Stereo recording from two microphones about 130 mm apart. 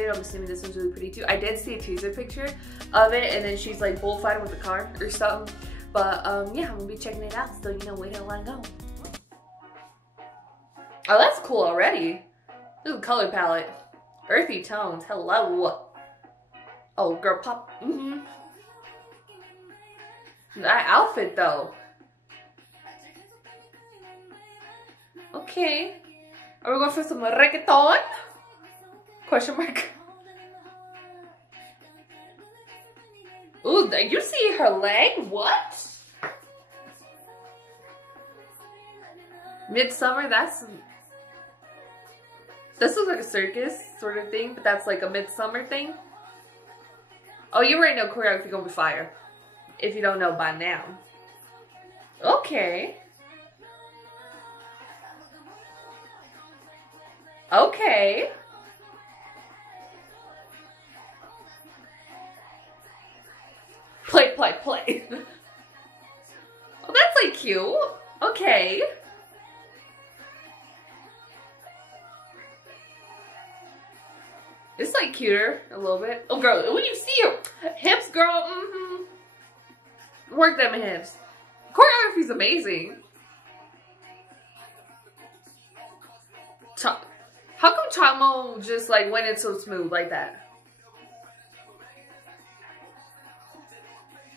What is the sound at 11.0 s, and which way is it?
Music, 10° left (ahead or behind).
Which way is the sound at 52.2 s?
10° left (ahead or behind).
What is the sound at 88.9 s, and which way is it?
Speech, 10° left (ahead or behind).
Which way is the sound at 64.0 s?
15° left (ahead or behind).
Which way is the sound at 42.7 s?
10° left (ahead or behind).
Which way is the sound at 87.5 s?
15° left (ahead or behind).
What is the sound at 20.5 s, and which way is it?
Speech, 10° left (ahead or behind).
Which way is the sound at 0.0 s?
5° left (ahead or behind).